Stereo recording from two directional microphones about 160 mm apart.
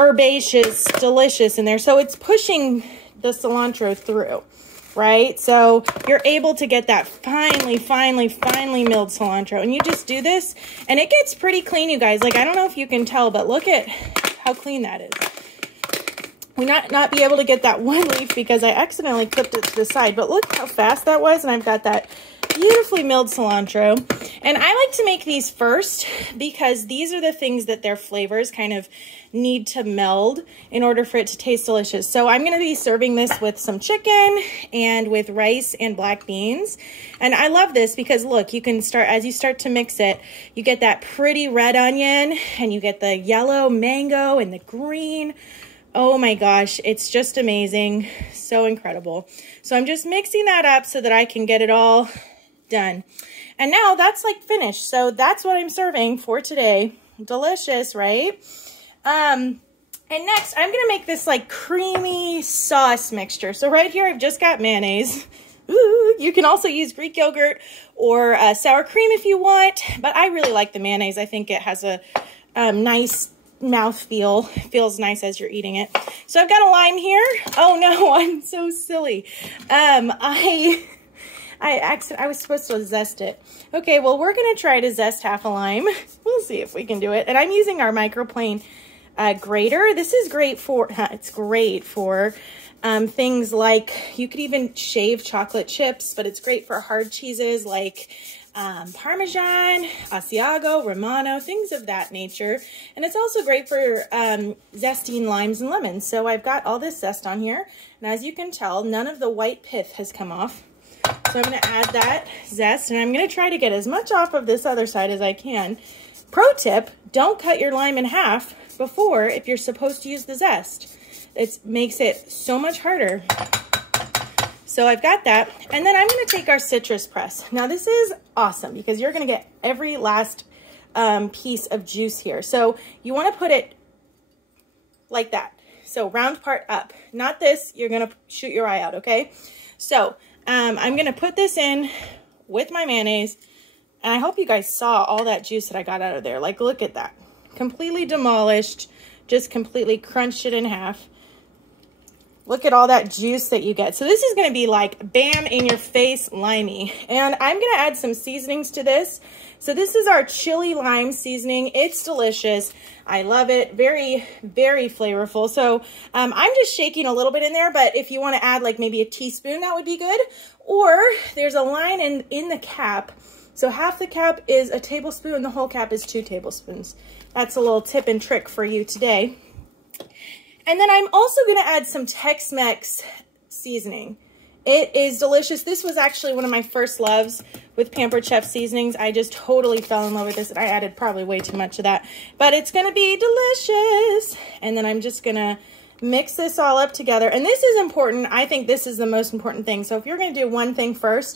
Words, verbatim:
herbaceous, delicious in there. So it's pushing the cilantro through, right? So you're able to get that finely, finely, finely milled cilantro. And you just do this, and it gets pretty clean, you guys. Like, I don't know if you can tell, but look at how clean that is. We not not be able to get that one leaf because I accidentally clipped it to the side, but look how fast that was, and I've got that beautifully milled cilantro. And I like to make these first because these are the things that their flavors kind of need to meld in order for it to taste delicious. So I'm going to be serving this with some chicken and with rice and black beans. And I love this because look, you can start, as you start to mix it, you get that pretty red onion and you get the yellow mango and the green. Oh my gosh, it's just amazing. So incredible. So I'm just mixing that up so that I can get it all done. And now that's like finished. So that's what I'm serving for today. Delicious, right? Um, and next I'm going to make this like creamy sauce mixture. So right here, I've just got mayonnaise. Ooh, you can also use Greek yogurt or uh, sour cream if you want, but I really like the mayonnaise. I think it has a um, nice mouthfeel, feels nice as you're eating it. So I've got a lime here. Oh no, I'm so silly. Um, I, I actually, I was supposed to zest it. Okay, well, we're going to try to zest half a lime. We'll see if we can do it. And I'm using our microplane uh, grater. This is great for, it's great for um, things like, you could even shave chocolate chips, but it's great for hard cheeses like Um, Parmesan, Asiago, Romano, things of that nature. And it's also great for um, zesting limes and lemons. So I've got all this zest on here. And as you can tell, none of the white pith has come off. So I'm going to add that zest. And I'm going to try to get as much off of this other side as I can. Pro tip, don't cut your lime in half before if you're supposed to use the zest. It makes it so much harder. So I've got that, and then I'm going to take our citrus press. Now this is awesome because you're going to get every last um, piece of juice here. So you want to put it like that. So round part up, not this, you're going to shoot your eye out, okay? So um, I'm going to put this in with my mayonnaise, and I hope you guys saw all that juice that I got out of there. Like, look at that. Completely demolished, just completely crunched it in half. Look at all that juice that you get. So this is going to be like bam in your face limey. And I'm going to add some seasonings to this. So this is our chili lime seasoning. It's delicious. I love it. Very, very flavorful. So um, I'm just shaking a little bit in there, but if you want to add like maybe a teaspoon, that would be good. Or there's a line in, in the cap. So half the cap is a tablespoon. The whole cap is two tablespoons. That's a little tip and trick for you today. And then I'm also going to add some Tex-Mex seasoning. It is delicious. This was actually one of my first loves with Pampered Chef seasonings. I just totally fell in love with this, and I added probably way too much of that. But it's going to be delicious. And then I'm just going to mix this all up together. And this is important. I think this is the most important thing. So if you're going to do one thing first,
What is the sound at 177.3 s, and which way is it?
A woman's voice, 15° right (ahead or behind).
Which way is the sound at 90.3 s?
10° right (ahead or behind).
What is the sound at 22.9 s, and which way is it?
A woman's voice, 40° right (ahead or behind).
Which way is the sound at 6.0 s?
45° right (ahead or behind).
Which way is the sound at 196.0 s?
20° right (ahead or behind).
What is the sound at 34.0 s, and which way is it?
A woman's voice, 40° right (ahead or behind).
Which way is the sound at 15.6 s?
5° right (ahead or behind).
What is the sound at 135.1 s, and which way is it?
A woman's voice, 10° right (ahead or behind).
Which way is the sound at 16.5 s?
40° right (ahead or behind).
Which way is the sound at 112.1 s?
65° right (ahead or behind).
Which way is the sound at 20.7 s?
30° right (ahead or behind).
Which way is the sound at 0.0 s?
50° right (ahead or behind).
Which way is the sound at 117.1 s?
30° right (ahead or behind).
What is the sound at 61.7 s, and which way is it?
Speech, 15° right (ahead or behind).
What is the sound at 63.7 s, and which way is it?
A woman's voice, 40° right (ahead or behind).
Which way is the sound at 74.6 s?
50° right (ahead or behind).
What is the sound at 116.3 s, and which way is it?
Speech, 15° right (ahead or behind).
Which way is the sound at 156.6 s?
40° right (ahead or behind).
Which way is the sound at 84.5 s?
10° right (ahead or behind).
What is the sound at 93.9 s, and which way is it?
Speech, 30° right (ahead or behind).